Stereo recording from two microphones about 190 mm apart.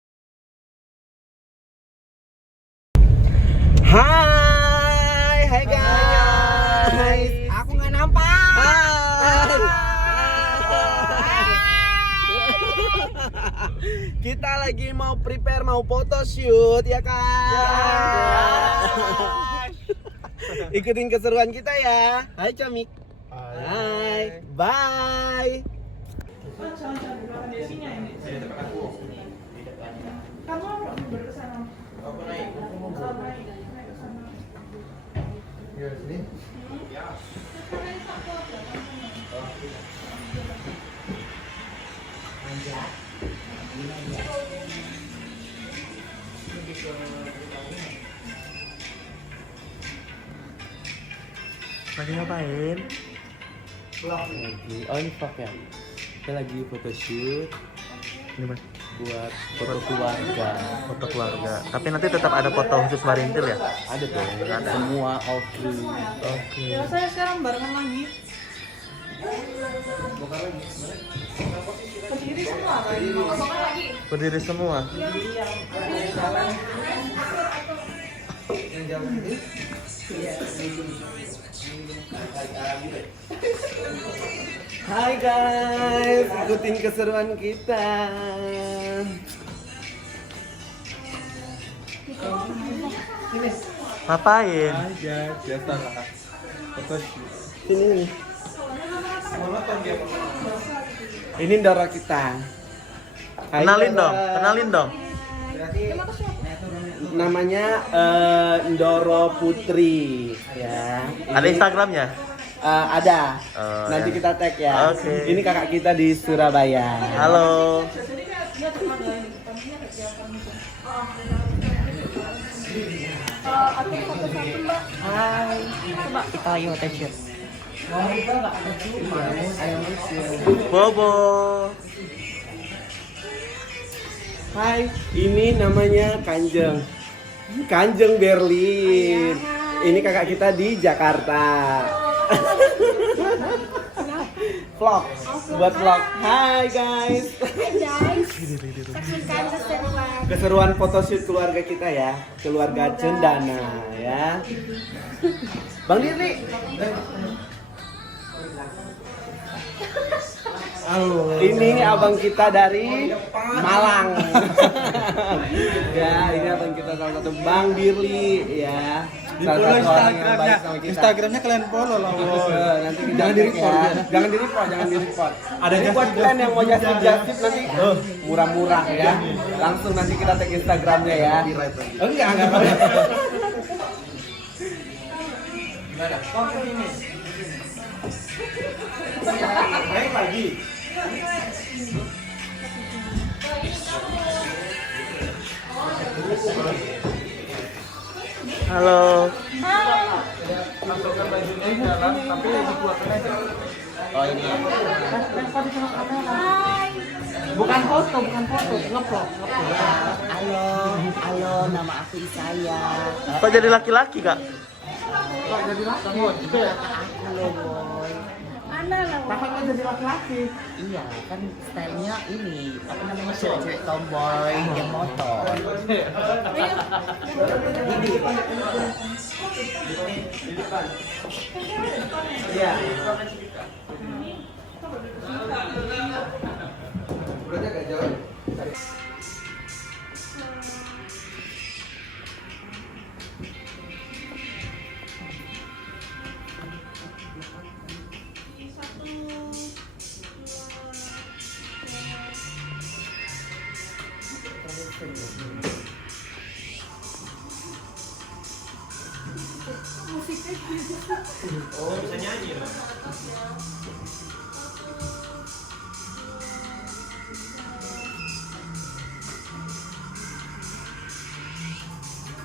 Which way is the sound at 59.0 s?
Centre (ahead or behind).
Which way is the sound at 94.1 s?
5° right (ahead or behind).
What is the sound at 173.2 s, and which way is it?
A man's voice, centre (ahead or behind).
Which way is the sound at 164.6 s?
Centre (ahead or behind).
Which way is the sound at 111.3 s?
5° right (ahead or behind).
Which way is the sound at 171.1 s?
40° right (ahead or behind).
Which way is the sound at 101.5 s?
Centre (ahead or behind).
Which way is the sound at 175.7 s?
Centre (ahead or behind).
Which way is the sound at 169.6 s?
60° right (ahead or behind).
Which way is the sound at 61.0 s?
Centre (ahead or behind).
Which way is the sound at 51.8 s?
5° right (ahead or behind).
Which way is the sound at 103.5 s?
5° right (ahead or behind).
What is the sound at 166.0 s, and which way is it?
A man's voice, centre (ahead or behind).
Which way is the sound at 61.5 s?
10° right (ahead or behind).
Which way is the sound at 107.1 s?
Centre (ahead or behind).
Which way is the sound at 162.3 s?
Centre (ahead or behind).